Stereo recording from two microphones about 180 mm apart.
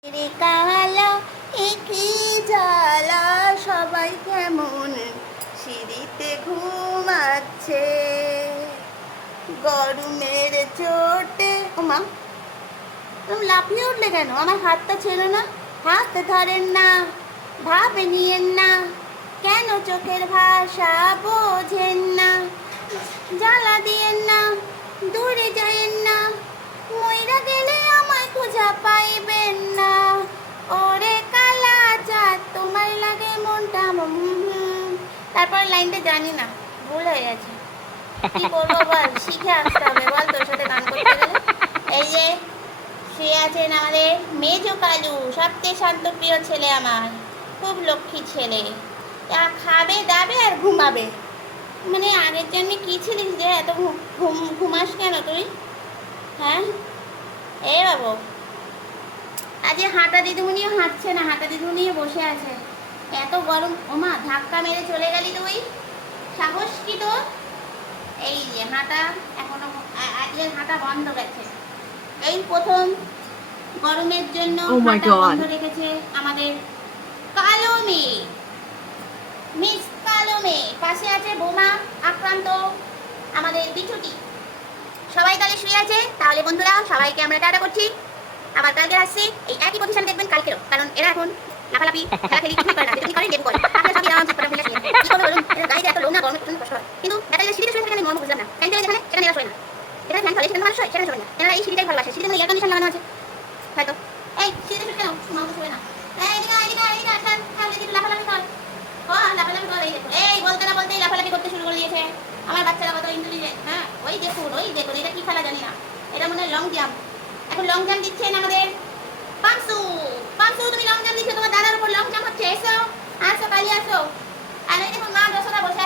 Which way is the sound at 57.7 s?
25° left (ahead or behind).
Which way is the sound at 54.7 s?
25° left (ahead or behind).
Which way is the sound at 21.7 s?
15° left (ahead or behind).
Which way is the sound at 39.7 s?
Centre (ahead or behind).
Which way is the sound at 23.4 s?
15° left (ahead or behind).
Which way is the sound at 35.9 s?
10° left (ahead or behind).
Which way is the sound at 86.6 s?
5° left (ahead or behind).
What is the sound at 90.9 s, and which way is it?
A woman's voice, 5° right (ahead or behind).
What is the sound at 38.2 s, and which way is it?
Speech, centre (ahead or behind).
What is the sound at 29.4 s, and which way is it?
Child singing, 10° left (ahead or behind).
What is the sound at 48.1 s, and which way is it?
A woman's voice, 25° left (ahead or behind).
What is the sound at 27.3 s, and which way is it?
Music, 10° left (ahead or behind).